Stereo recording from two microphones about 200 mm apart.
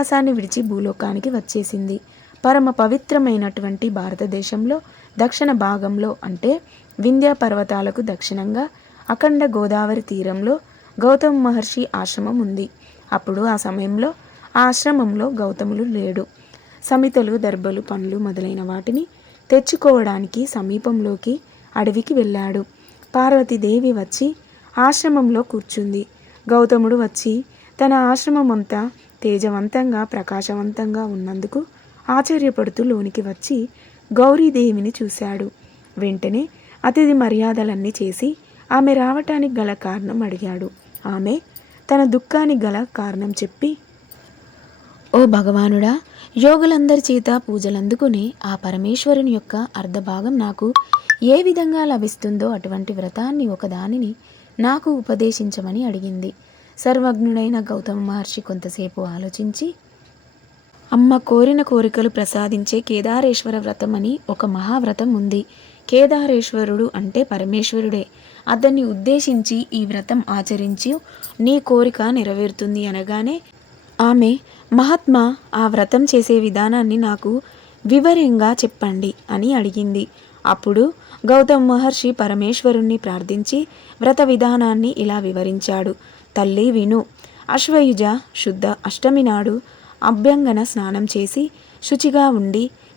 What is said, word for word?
ఆకాశాన్ని విడిచి భూలోకానికి వచ్చేసింది. పరమ పవిత్రమైనటువంటి భారతదేశంలో దక్షిణ భాగంలో అంటే వింధ్య పర్వతాలకు దక్షిణంగా అఖండ గోదావరి తీరంలో గౌతమ మహర్షి ఆశ్రమం ఉంది. అప్పుడు ఆ సమయంలో ఆ ఆశ్రమంలో గౌతములు లేడు. సమితలు, దర్భలు, పండ్లు మొదలైన వాటిని తెచ్చుకోవడానికి సమీపంలోకి అడవికి వెళ్ళాడు. పార్వతీదేవి వచ్చి ఆశ్రమంలో కూర్చుంది. గౌతముడు వచ్చి తన ఆశ్రమమంతా తేజవంతంగా ప్రకాశవంతంగా ఉన్నందుకు ఆశ్చర్యపడుతూ లోనికి వచ్చి గౌరీదేవిని చూశాడు. వెంటనే అతిథి మర్యాదలన్నీ చేసి ఆమె రావటానికి గల కారణం అడిగాడు. ఆమె తన దుఃఖానికి గల కారణం చెప్పి, ఓ భగవానుడా, యోగులందరి చేత పూజలందుకునే ఆ పరమేశ్వరుని యొక్క అర్ధభాగం నాకు ఏ విధంగా లభిస్తుందో అటువంటి వ్రతాన్ని ఒకదానిని నాకు ఉపదేశించమని అడిగింది. సర్వజ్ఞుడైన గౌతమ మహర్షి కొంతసేపు ఆలోచించి, అమ్మ కోరిన కోరికలు ప్రసాదించే కేదారేశ్వర వ్రతం అని ఒక మహావ్రతం ఉంది. కేదారేశ్వరుడు అంటే పరమేశ్వరుడే. అతన్ని ఉద్దేశించి ఈ వ్రతం ఆచరించి నీ కోరిక నెరవేరుతుంది అనగానే ఆమె, మహాత్మా, ఆ వ్రతం చేసే విధానాన్ని నాకు వివరంగా చెప్పండి అని అడిగింది. అప్పుడు గౌతమ మహర్షి పరమేశ్వరుణ్ణి ప్రార్థించి వ్రత విధానాన్ని ఇలా వివరించాడు. తల్లి విను. అశ్వయుజ శుద్ధ అష్టమి నాడు అభ్యంగన స్నానం చేసి శుచిగా ఉండి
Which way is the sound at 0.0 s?
15° left (ahead or behind).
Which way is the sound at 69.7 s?
45° left (ahead or behind).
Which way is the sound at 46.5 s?
25° left (ahead or behind).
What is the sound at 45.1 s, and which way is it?
Speech, 30° left (ahead or behind).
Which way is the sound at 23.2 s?
15° left (ahead or behind).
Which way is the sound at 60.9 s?
25° left (ahead or behind).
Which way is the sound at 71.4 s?
25° left (ahead or behind).